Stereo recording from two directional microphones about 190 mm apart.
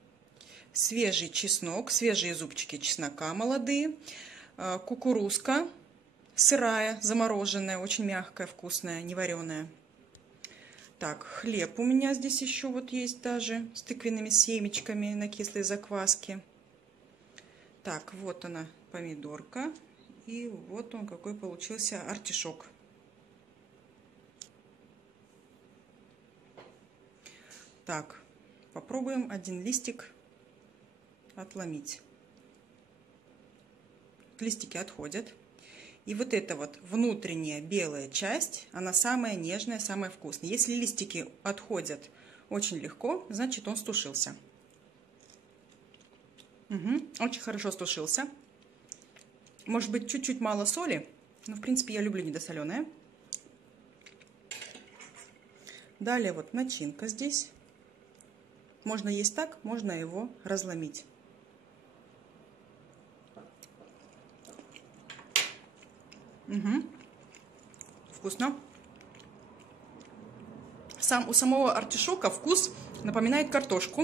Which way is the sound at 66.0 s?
5° right (ahead or behind).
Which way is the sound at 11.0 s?
5° right (ahead or behind).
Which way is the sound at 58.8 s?
15° right (ahead or behind).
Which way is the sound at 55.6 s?
15° right (ahead or behind).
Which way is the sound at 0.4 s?
Centre (ahead or behind).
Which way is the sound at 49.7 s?
5° right (ahead or behind).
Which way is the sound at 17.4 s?
Centre (ahead or behind).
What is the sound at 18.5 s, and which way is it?
Speech, 5° right (ahead or behind).